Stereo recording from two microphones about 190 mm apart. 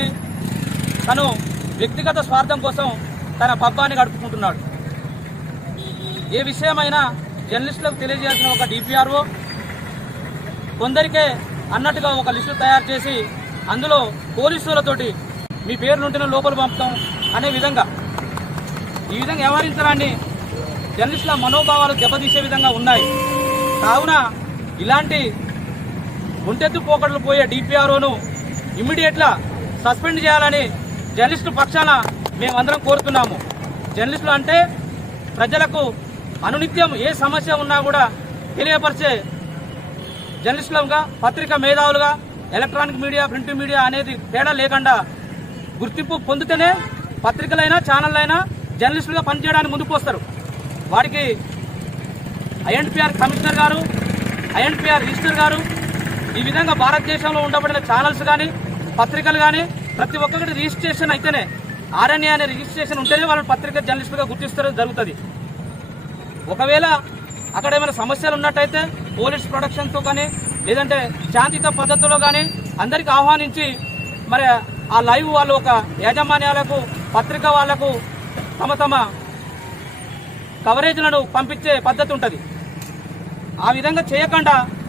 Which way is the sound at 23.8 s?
Centre (ahead or behind).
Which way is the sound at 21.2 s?
Centre (ahead or behind).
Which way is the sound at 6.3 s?
Centre (ahead or behind).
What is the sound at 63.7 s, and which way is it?
Speech, centre (ahead or behind).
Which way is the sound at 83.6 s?
Centre (ahead or behind).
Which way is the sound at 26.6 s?
Centre (ahead or behind).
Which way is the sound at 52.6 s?
Centre (ahead or behind).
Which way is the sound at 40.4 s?
Centre (ahead or behind).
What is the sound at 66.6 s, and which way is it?
Speech, centre (ahead or behind).